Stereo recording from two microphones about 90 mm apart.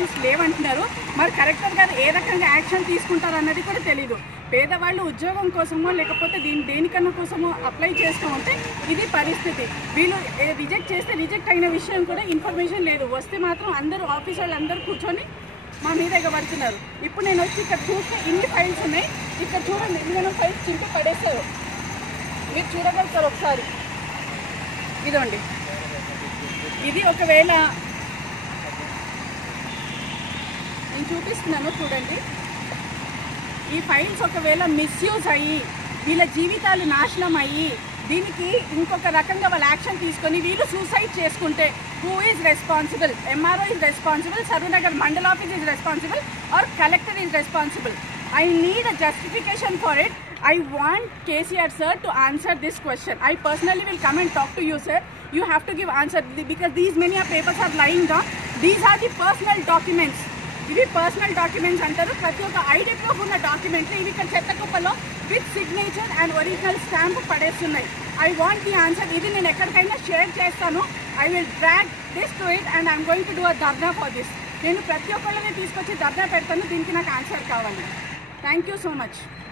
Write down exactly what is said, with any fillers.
లేవంటున్నారు. మరి కలెక్టర్ గారు ఏ రకంగా యాక్షన్ తీసుకుంటారు అన్నది కూడా తెలియదు. పేదవాళ్ళు ఉద్యోగం కోసమో లేకపోతే దీని దేనికన్నా కోసమో అప్లై చేస్తూ ఉంటే ఇది పరిస్థితి. వీళ్ళు రిజెక్ట్ చేస్తే రిజెక్ట్ అయిన విషయం కూడా ఇన్ఫర్మేషన్ లేదు. వస్తే మాత్రం అందరూ ఆఫీస్ వాళ్ళు అందరూ కూర్చొని మా మీద ఎగబడుతున్నారు. ఇప్పుడు నేను వచ్చి ఇక్కడ చూస్తే ఇన్ని ఫైల్స్ ఉన్నాయి. ఇక్కడ చూడండి, ఎన్ని ఫైల్స్ చింపి పడేశారు. మీరు చూడగలుగుతారు ఒకసారి. ఇదండి, ఇది ఒకవేళ నేను చూపిస్తున్నాను చూడండి. ఈ ఫైల్స్ ఒకవేళ మిస్యూజ్ అయ్యి వీళ్ళ జీవితాలు నాశనం అయ్యి దీనికి ఇంకొక రకంగా వాళ్ళు యాక్షన్ తీసుకొని వీళ్ళు సూసైడ్ చేసుకుంటే who is responsible? MRO is responsible, Saroornagar mandal office is responsible, are collector is responsible? I need a justification for it. I want K C R sir to answer this question. I personally will come and talk to you, sir. You have to give answer because these many papers are lying down. These are the personal documents. ఇవి personal documents అంటారు. ప్రతి ఒక్క ID proof ఉన్న documents ఇవి ఇక్కడ చెత్త కుప్పలో with signature and original stamp పడేస్తున్నాయి. I want the answer. ఇది నేను ఎక్కడికైనా షేర్ చేస్తాను. I will drag this to it and I'm going to do a dharna for this. నేను ప్రతి ఒక్కళ్ళని తీసుకొచ్చి ధర్నా పెడతాను. దీనికి నాకు ఆన్సర్ కావాలి. Thank you so much.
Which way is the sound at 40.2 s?
45° right (ahead or behind).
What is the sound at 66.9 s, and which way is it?
Speech, 40° right (ahead or behind).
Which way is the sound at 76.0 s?
45° right (ahead or behind).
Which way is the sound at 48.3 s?
35° right (ahead or behind).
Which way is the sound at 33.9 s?
50° right (ahead or behind).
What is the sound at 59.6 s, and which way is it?
Speech, 30° right (ahead or behind).